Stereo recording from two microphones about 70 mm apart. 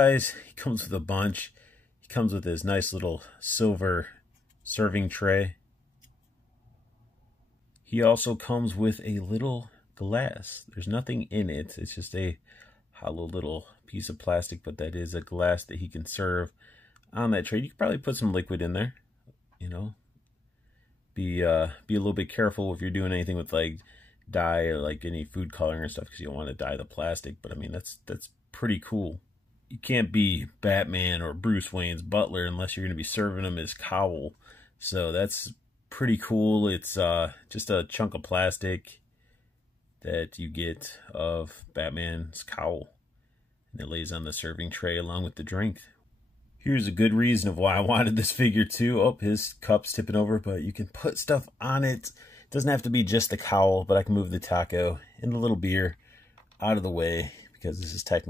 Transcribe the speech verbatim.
Guys, he comes with a bunch. He comes with his nice little silver serving tray. He also comes with a little glass. There's nothing in it. It's just a hollow little piece of plastic, but that is a glass that he can serve on that tray. You could probably put some liquid in there, you know. Be uh, be a little bit careful if you're doing anything with like dye or like any food coloring or stuff, because you don't want to dye the plastic. But I mean, that's that's pretty cool. You can't be Batman or Bruce Wayne's butler unless you're going to be serving him his cowl. So that's pretty cool. It's uh, just a chunk of plastic that you get of Batman's cowl, and it lays on the serving tray along with the drink. Here's a good reason of why I wanted this figure too. Oh, his cup's tipping over, but you can put stuff on it. It doesn't have to be just the cowl, but I can move the taco and the little beer out of the way, because this is technically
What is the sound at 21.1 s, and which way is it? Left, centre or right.
Speech, left.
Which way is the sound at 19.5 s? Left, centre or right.
Left.